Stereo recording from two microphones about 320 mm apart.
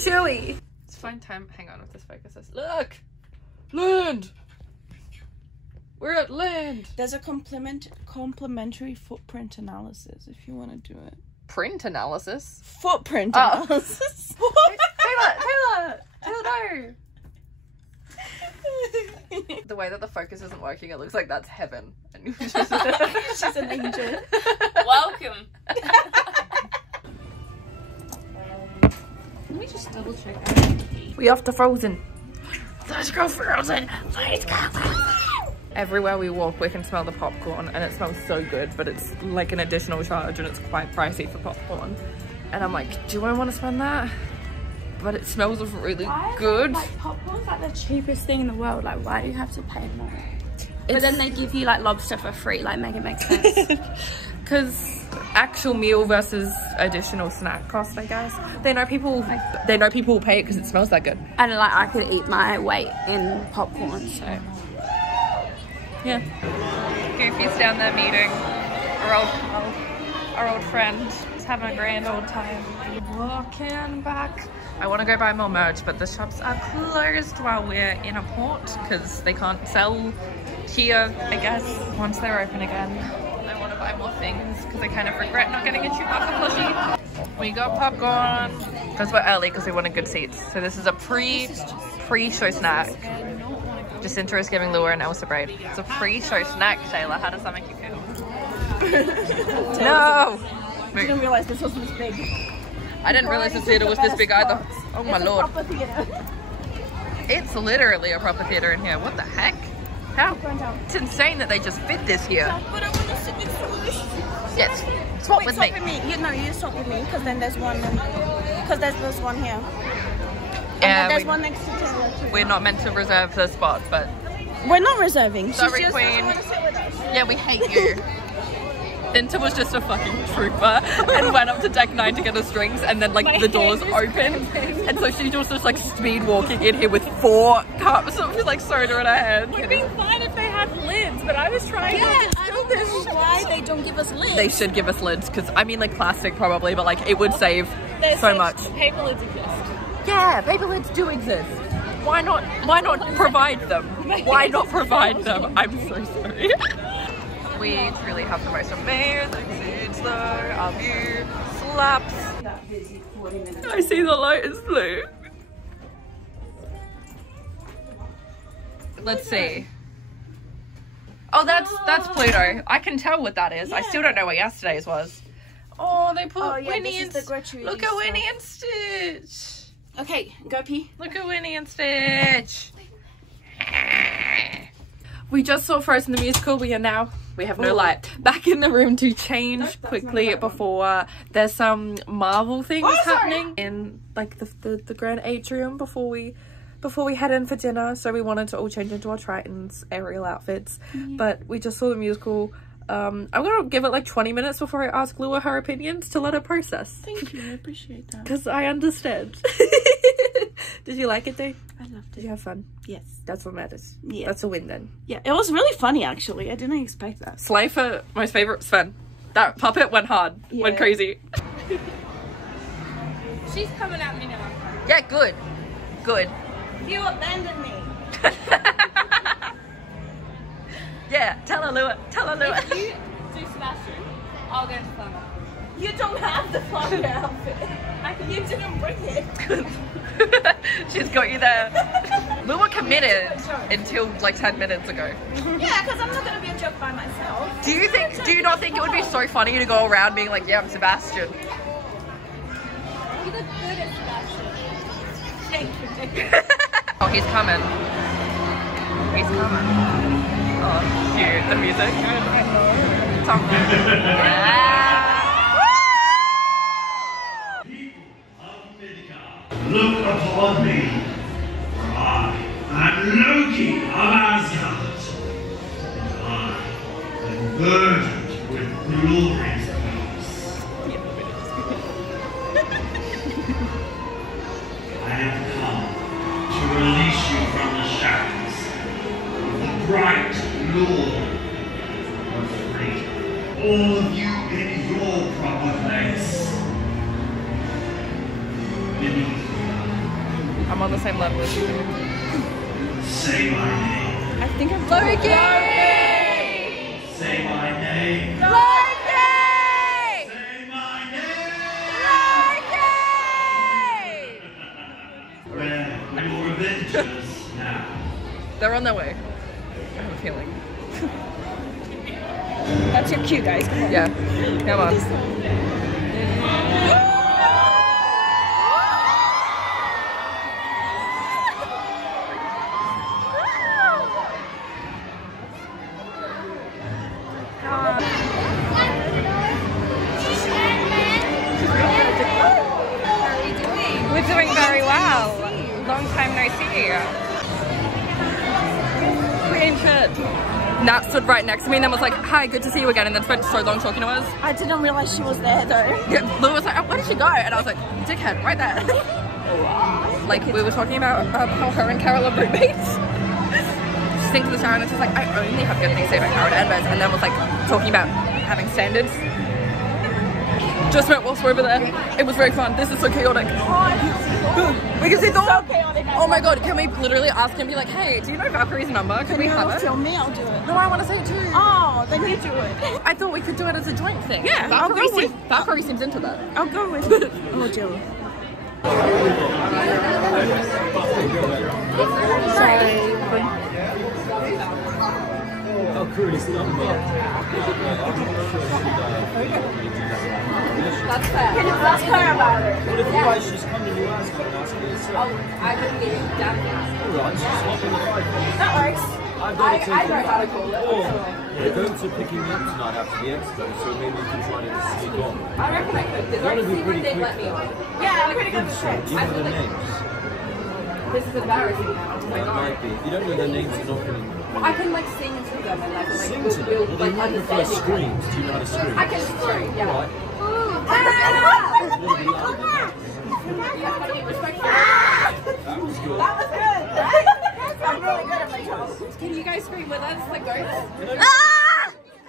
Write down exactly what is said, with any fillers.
Chewy. It's fine time. Hang on with this focus. Look! Land! We're at land! There's a compliment complementary footprint analysis if you want to do it. Print analysis? Footprint oh. analysis. Taylor! Taylor! Taylor, no! The way that the focus isn't working, it looks like that's heaven. And just... She's an angel. Welcome! Let me just double check. We off to Frozen. Let's go Frozen. Let's go Frozen. Everywhere we walk, we can smell the popcorn, and it smells so good. But it's like an additional charge, and it's quite pricey for popcorn. And I'm like, do I want to spend that? But it smells really why good. Like popcorn's like the cheapest thing in the world. Like, why do you have to pay more? It's... But then they give you like lobster for free. Like, make it make sense. Because actual meal versus additional snack cost, I guess. They know people. They know people will pay it because it smells that good. And like, I could eat my weight in popcorn. So yeah. Goofy's down there meeting our old pal, our old friend. He's having a grand old time. Walking back. I want to go buy more merch, but the shops are closed while we're in a port because they can't sell here, I guess. Once they're open again, I want to buy more things because I kind of regret not getting a Chewbacca plushie. We got popcorn because we're early because we wanted good seats. So this is a pre pre-show snack. Jacinta is giving Lua an Elsa braid. It's a pre-show snack, Taylor. How does that make you feel? No! I didn't realize this was this big. I didn't realize the theatre was this big either. Oh my lord. It's literally a proper theatre in here. What the heck? How? It's insane that they just fit this here. But I want to sit with you. Yes. Swap Wait, with swap me. With me. You know, you swap with me because then there's one. Because there's this one here. And yeah, then there's we, one next to Taylor too. We're not meant to reserve the spot, but we're not reserving. Sorry, She's Queen. Yeah, we hate you. Inta was just a fucking trooper and went up to deck nine to get us drinks, and then like My the doors open, and so she was just like speed walking in here with four cups of like soda in her hand. It'd be fine if they had lids, but I was trying yeah, not to do this. Why they don't give us lids? They should give us lids, because I mean like plastic probably, but like it would save There's so much. Paper lids exist. Yeah, paper lids do exist. Why not? Why not provide them? Why not provide them? I'm so sorry. We truly have the most amazing seats though. Our view slaps. I see the light is blue. Let's see. Oh, that's that's Pluto. I can tell what that is. Yeah. I still don't know what yesterday's was. Oh, they put oh, yeah, Winnie and look at Winnie and Stitch. Okay, go pee. Look at Winnie and Stitch. We just saw Frozen the musical. We are now, we have no Ooh. light. Back in the room to change nope, quickly before there's some Marvel things oh, happening in like the, the, the grand atrium before we before we head in for dinner. So we wanted to all change into our Tritons Ariel outfits. Mm-hmm. But we just saw the musical. Um, I'm going to give it like twenty minutes before I ask Lua her opinions to let her process. Thank you, I appreciate that. Because I understand. Did you like it, though? I loved it. Did you have fun? Yes. That's what matters. Yeah. That's a win, then. Yeah, it was really funny, actually. I didn't expect that. Slay for my favourite Sven. That puppet went hard. Yeah. Went crazy. She's coming at me now. Yeah, good. Good. You abandoned me. Yeah, tell her, Lua. Tell her, Lua. If you do Sebastian, I'll go to Flannel. You don't have the Flannel outfit. I can, you didn't bring it. She's got you there. Lua committed until like ten minutes ago. Yeah, because I'm not going to be a joke by myself. Do you think? Do you not think it would be so funny to go around being like, yeah, I'm Sebastian? You look good at Sebastian. Thank you. Oh, he's coming. He's coming. Oh, cute. The music. I know. Song. Yeah. Look upon me, for I am Loki of Asgard, and I am burdened with glorious peace. I have come to release you from the shadows of the bright Lord of freedom. All of you in your proper place. Beneath I'm on the same level as you. Say my name. I think I'm Loki! Say my name. Loki! Say my name. Loki! Where are your adventures now? They're on their way. I have a feeling. That's your cue, guys. Come on. Yeah. Come on. Nat stood right next to me and then was like, hi, good to see you again, and then spent so long talking to us. I didn't realise she was there though. Yeah, Lou was like, oh, where did she go? And I was like, dickhead, right there. Like, we were talking about um, how her and Carol are roommates. She's thinking to the shower and she's like, I only have good things to say about Carol and Edmonds, and then was like talking about having standards. Just met whilst we're over there. It was very fun. This is so chaotic. We can see the so chaotic. Oh my god, can we literally ask him, be like, hey, do you know Valkyrie's number? Can, can we have it? Tell me, I'll do it. No, I want to say it too. Oh, then you do it. I thought we could do it as a joint thing. Yeah, Valkyrie, I'll go with, seems, Valkyrie seems into that. I'll go with it. Oh, Jill. Valkyrie's number. That's fair. Can you ask her about it? What if you guys just come to New Asgard and ask her yourself? Oh, I couldn't leave it down there. Alright, just hop on the phone. That works. I've got I, to I know how to call it. Or we're going to picking me up tonight after the expo, so maybe we can try to sneak on. I reckon I could. There's like secret they'd let me on. Yeah, I'm pretty good with tricks. You know the names? This is embarrassing now. Oh my god. It might be. You don't know their names, you're not going to... I can like sing to them and like, like sing to them? Well, they might prefer screams. Do you know how to scream? I can scream, yeah. Right. That was good. That was good. I'm really good at my toes. Can you guys scream with us like ghosts? Ah!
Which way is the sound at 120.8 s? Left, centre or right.
Centre.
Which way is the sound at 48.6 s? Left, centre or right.
Centre.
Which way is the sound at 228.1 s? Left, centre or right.
Centre.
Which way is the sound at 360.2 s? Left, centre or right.
Centre.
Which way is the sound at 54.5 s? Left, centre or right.
Centre.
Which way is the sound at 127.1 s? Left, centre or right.
Centre.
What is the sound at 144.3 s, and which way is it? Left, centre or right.
Speech, centre.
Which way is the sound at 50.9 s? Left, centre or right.
Centre.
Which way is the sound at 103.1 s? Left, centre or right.
Centre.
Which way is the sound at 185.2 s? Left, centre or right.
Centre.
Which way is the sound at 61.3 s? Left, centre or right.
Centre.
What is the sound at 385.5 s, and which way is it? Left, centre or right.
Speech, centre.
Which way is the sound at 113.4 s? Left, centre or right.
Centre.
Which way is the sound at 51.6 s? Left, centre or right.
Centre.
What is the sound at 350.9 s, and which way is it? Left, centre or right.
A woman's voice, centre.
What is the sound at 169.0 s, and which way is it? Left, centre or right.
A woman's voice, centre.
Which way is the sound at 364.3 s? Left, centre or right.
Centre.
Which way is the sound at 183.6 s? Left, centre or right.
Centre.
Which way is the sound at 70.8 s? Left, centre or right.
Centre.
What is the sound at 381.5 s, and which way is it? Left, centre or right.
Speech, centre.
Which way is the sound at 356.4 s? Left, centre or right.
Centre.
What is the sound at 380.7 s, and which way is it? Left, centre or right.
Speech, centre.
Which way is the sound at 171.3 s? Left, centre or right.
Centre.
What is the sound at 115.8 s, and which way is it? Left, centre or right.
A woman's voice, centre.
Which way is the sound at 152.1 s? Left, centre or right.
Centre.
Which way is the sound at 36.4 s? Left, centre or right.
Centre.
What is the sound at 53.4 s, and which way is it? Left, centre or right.
Speech, right.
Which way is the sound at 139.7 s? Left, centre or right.
Right.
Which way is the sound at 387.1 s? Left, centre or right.
Centre.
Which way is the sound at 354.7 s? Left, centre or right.
Centre.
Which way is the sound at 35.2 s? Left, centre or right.
Centre.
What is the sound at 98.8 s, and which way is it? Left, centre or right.
Speech, right.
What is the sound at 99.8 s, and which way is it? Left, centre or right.
Speech, centre.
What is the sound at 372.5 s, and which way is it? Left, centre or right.
Speech, centre.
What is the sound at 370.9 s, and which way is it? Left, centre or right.
A woman's voice, centre.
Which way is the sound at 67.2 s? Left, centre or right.
Centre.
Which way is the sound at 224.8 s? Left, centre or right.
Centre.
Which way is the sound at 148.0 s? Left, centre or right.
Right.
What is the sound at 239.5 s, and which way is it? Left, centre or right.
Speech, centre.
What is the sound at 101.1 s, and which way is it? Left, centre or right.
Speech, centre.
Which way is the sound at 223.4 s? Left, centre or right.
Centre.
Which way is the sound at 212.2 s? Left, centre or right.
Centre.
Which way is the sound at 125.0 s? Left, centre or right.
Centre.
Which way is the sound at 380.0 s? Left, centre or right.
Centre.